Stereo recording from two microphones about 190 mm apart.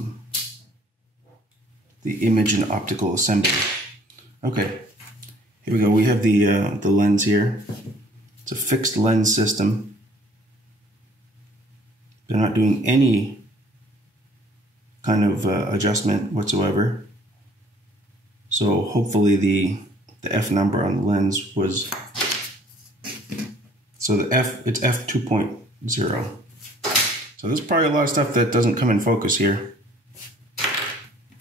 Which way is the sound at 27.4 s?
45° right (ahead or behind).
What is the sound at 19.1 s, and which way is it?
Speech, 40° right (ahead or behind).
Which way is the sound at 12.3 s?
40° right (ahead or behind).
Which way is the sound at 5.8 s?
45° right (ahead or behind).